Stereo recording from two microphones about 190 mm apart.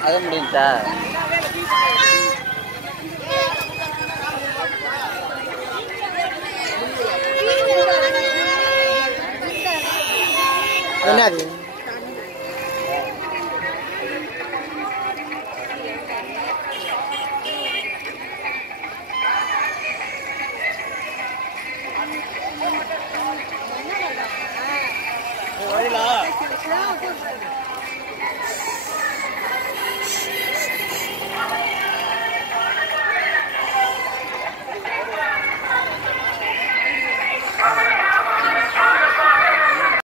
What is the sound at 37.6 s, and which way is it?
Music, 15° right (ahead or behind).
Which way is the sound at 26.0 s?
Centre (ahead or behind).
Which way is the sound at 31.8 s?
45° left (ahead or behind).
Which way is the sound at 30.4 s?
55° right (ahead or behind).